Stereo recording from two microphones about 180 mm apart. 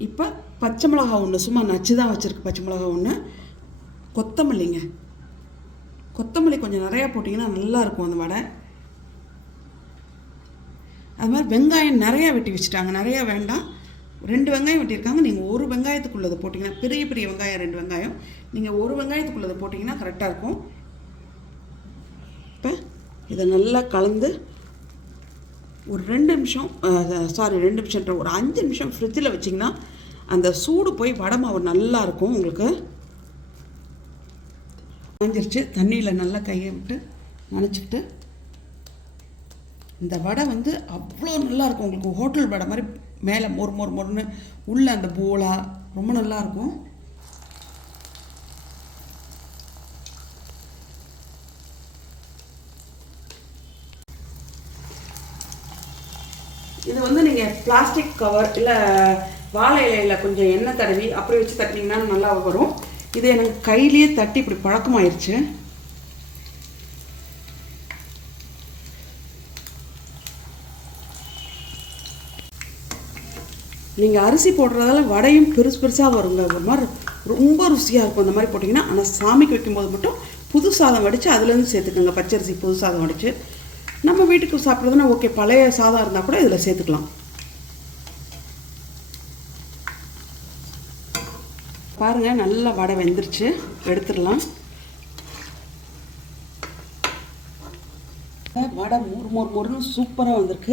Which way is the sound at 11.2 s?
45° left (ahead or behind).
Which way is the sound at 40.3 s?
50° left (ahead or behind).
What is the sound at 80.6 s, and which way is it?
Speech, 50° left (ahead or behind).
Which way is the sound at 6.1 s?
45° left (ahead or behind).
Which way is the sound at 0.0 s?
45° left (ahead or behind).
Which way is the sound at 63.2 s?
50° left (ahead or behind).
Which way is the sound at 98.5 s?
35° left (ahead or behind).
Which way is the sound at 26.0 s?
30° left (ahead or behind).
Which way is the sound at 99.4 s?
35° left (ahead or behind).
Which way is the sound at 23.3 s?
35° left (ahead or behind).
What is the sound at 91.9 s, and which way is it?
Speech, 50° left (ahead or behind).